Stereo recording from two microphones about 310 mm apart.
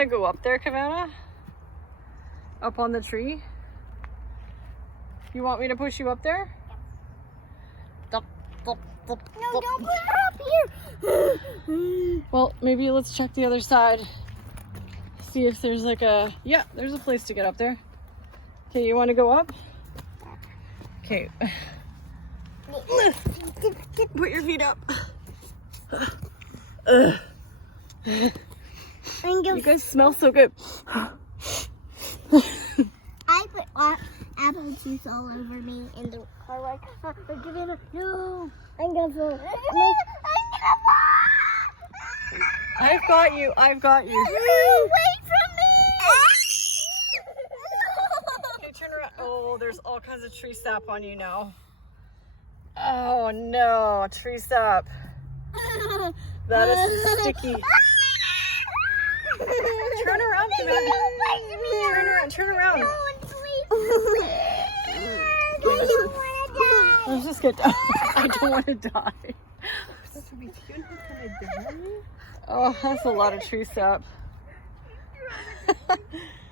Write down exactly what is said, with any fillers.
Go up there, Kavanna? Up on the tree? You want me to push you up there? Dup, dup, dup, no, dup. Don't put her up here. Well, maybe let's check the other side. See if there's like a... Yeah, there's a place to get up there. Okay, you want to go up? Okay. Put your feet up. Uh. You guys smell so good. I put apple juice all over me in the car ride. No, I'm gonna fall. I've got you. I've got you. Wait from me. Okay, turn around. Oh, there's all kinds of tree sap on you now. Oh no, tree sap. That is sticky. Turn around, Kavanna. Turn around, turn around. No, please. I don't want to die. Let's just get down. I don't want to die. Oh, that's a lot of tree sap.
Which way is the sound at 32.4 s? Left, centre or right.
Left.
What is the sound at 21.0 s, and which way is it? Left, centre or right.
Speech, left.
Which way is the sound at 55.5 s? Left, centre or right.
Centre.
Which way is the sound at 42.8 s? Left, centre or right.
Left.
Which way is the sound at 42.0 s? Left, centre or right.
Centre.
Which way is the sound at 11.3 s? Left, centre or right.
Centre.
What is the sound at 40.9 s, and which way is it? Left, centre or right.
Screaming, left.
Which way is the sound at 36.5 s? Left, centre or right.
Centre.